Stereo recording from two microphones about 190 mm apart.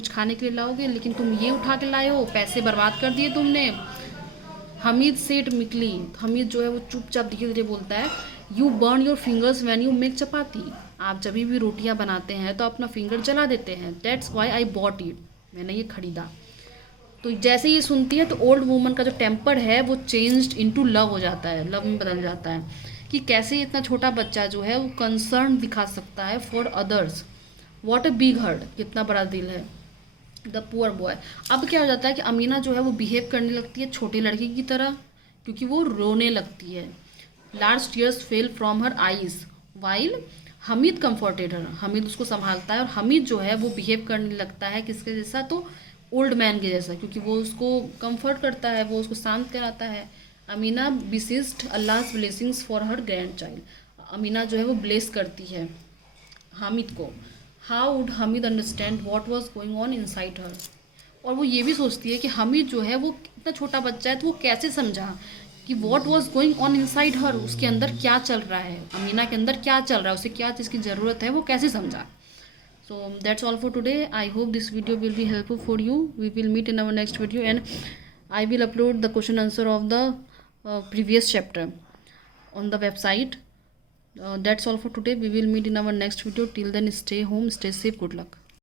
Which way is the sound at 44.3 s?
60° right (ahead or behind).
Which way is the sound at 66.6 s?
55° right (ahead or behind).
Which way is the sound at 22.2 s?
65° right (ahead or behind).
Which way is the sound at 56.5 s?
65° right (ahead or behind).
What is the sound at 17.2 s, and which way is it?
A woman's voice, 55° right (ahead or behind).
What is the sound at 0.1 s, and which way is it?
A woman's voice, 55° right (ahead or behind).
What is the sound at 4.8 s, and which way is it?
A woman's voice, 55° right (ahead or behind).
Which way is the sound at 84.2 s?
55° right (ahead or behind).